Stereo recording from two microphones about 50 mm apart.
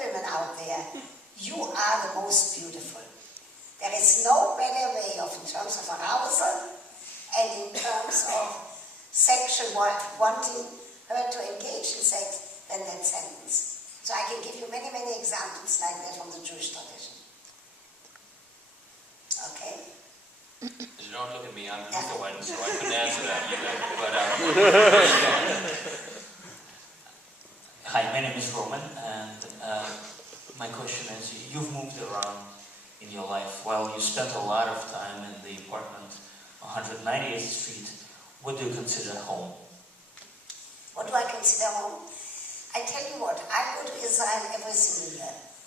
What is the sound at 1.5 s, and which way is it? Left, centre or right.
A woman's voice, centre.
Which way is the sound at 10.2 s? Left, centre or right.
Right.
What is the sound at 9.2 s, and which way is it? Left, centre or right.
A man's voice, centre.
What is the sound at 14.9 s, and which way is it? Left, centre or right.
A woman's voice, centre.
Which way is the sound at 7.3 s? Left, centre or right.
Centre.